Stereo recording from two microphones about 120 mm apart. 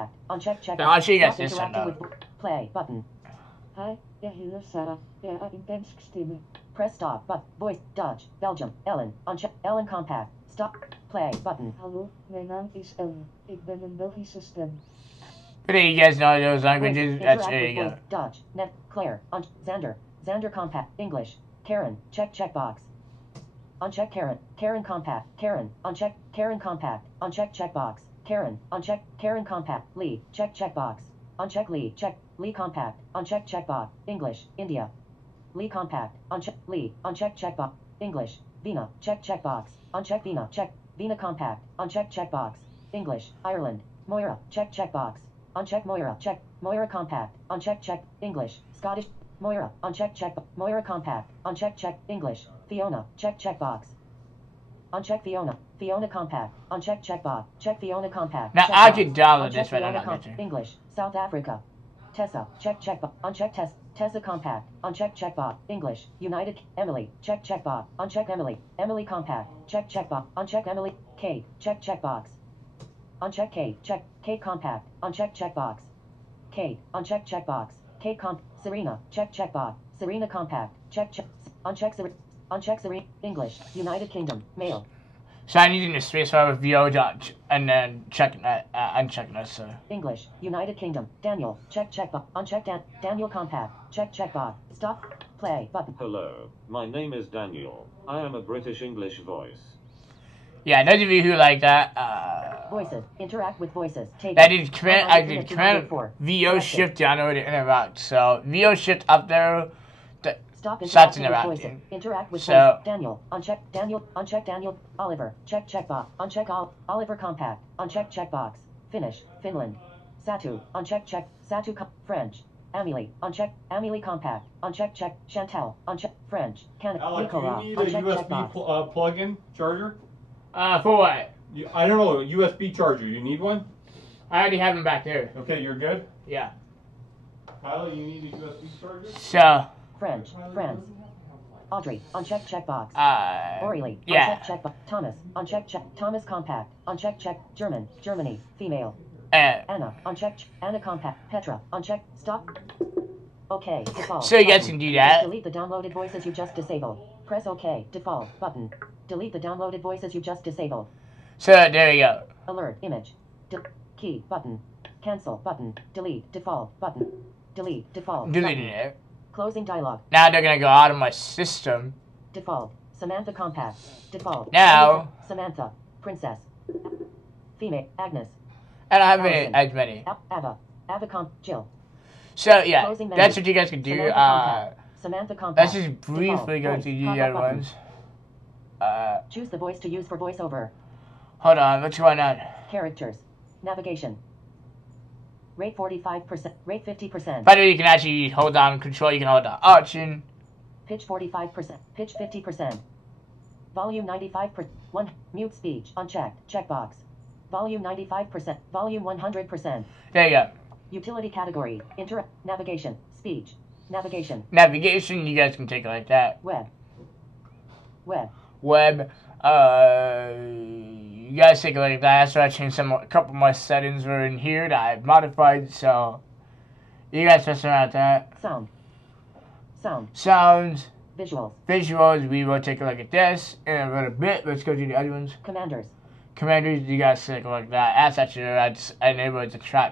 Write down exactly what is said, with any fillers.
Uncheck check. Ja, siinä se sanoo. Play button. Hej, jeg hedder Sarah. Jeg er en dansk stemme. Press stop but voice Dodge Belgium Ellen uncheck Ellen compact stop play button. Hallo, mijn naam is Ellen. Ik ben een Belgische stem. Do you guys know those languages? That's there you go. Dodge net Claire un Xander Xander compact English Karen check checkbox. Uncheck Karen Karen compact Karen uncheck Karen compact uncheck checkbox. Karen uncheck Karen compact Lee check checkbox. Uncheck Lee check Lee compact uncheck checkbox English India Lee compact uncheck Lee uncheck checkbox English Vina check checkbox uncheck Vina check Vina compact uncheck checkbox English Ireland Moira check checkbox uncheck Moira check Moira compact uncheck check English Scottish Moira uncheck check Moira compact uncheck check English Fiona check checkbox uncheck Fiona Fiona compact uncheck checkbox check Fiona compact. Now I can download this right now. English South Africa Tessa check checkbox uncheck Tessa Tessa compact uncheck checkbox English United Emily check checkbox uncheck Emily Emily compact check checkbox uncheck Emily Kate check checkbox uncheck Kate check Kate compact uncheck checkbox Kate uncheck checkbox Kate comp Serena check checkbox Serena compact check check uncheck Serena uncheck Serena English United Kingdom male. So I'm using the spacebar with V O dot and then checking that, uh, unchecking this. So. English, United Kingdom, Daniel, check checkbox, uncheck Dan, Daniel compact, check checkbox, stop, play button. Hello, my name is Daniel. I am a British English voice. Yeah, those of you who like that, uh, voices, interact with voices. Take that is command, I did command V O shift download to interact. So V O shift up there. Stop interacting with voices. Interact with so, voice. Daniel. Uncheck Daniel. Uncheck Daniel. Oliver. Check checkbox. Uncheck all. Oliver compact. Uncheck checkbox. Finnish. Finland. Satu. Uncheck check. Satu. French. Amelie. Uncheck. Amelie compact. Uncheck check. Chantal. Uncheck French. Canada. Alex, Nicola. Do you need uncheck a U S B pl uh, plug-in charger? Uh, for what? You, I don't know. A U S B charger. You need one? I already have them back there. Okay, you're good? Yeah. Kyle, you need a U S B charger? So. French, France. Audrey, uncheck checkbox. Uh, Aurelie, yeah. Uncheck checkbox. Thomas, uncheck check. Thomas compact. Uncheck check. German, Germany, female. Uh, Anna, uncheck. Anna compact. Petra, uncheck. Stop. Okay, default. So you guys can do that. Delete the downloaded voices you just disabled. Press OK. Default button. Delete the downloaded voices you just disabled. So there you go. Alert image. De key button. Cancel button. Delete default button. Delete default. Deleting it. Closing dialog. Now they're gonna go out of my system. Default. Samantha compact. Default. Now. Samantha. Princess. Female. Agnes. And I haven't as many. Ava. Ava comp. Jill. So yeah, closing that's menu. What you guys can do. Samantha uh, compact. Samantha compact. Let's just briefly default. Go to the other ones. Uh, Choose the voice to use for voiceover. Hold on. What's going on? Characters. Navigation. Rate forty-five percent, rate fifty percent. By the way, you can actually hold down control, you can hold down option. Pitch forty-five percent, pitch fifty percent. Volume ninety-five percent, one, mute speech, unchecked, checkbox. Volume ninety-five percent, volume one hundred percent. There you go. Utility category, inter, navigation, speech, navigation. Navigation, you guys can take it like that. Web. Web. Web, uh... you guys take it like that. So I changed some, a couple more settings were in here that I've modified. So you guys mess around with that. Sound. Sound. Sounds. Visuals. Visuals. We will take a look at this in a little bit. Let's go to the other ones. Commanders. Commanders. You guys take a look at that. That's actually I enabled the track.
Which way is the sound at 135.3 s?
45° right (ahead or behind).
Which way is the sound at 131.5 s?
45° right (ahead or behind).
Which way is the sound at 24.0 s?
Centre (ahead or behind).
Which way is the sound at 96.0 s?
Centre (ahead or behind).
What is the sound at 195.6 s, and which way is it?
A man's voice, 5° right (ahead or behind).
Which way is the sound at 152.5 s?
10° right (ahead or behind).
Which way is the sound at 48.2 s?
5° right (ahead or behind).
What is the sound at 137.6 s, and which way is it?
Speech, 45° right (ahead or behind).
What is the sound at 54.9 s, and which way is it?
A woman's voice, 5° right (ahead or behind).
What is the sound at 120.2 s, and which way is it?
Speech, 5° right (ahead or behind).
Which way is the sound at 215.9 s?
10° right (ahead or behind).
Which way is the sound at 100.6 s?
5° right (ahead or behind).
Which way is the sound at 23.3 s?
Centre (ahead or behind).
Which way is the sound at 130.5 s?
15° right (ahead or behind).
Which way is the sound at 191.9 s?
5° right (ahead or behind).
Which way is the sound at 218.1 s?
5° right (ahead or behind).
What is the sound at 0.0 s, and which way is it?
A woman's voice, centre (ahead or behind).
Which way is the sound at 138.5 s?
5° right (ahead or behind).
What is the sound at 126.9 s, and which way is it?
Speech, 45° right (ahead or behind).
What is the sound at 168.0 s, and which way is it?
A woman's voice, 5° right (ahead or behind).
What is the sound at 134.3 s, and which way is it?
Speech, 10° right (ahead or behind).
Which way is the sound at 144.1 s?
Centre (ahead or behind).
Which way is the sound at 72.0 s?
5° right (ahead or behind).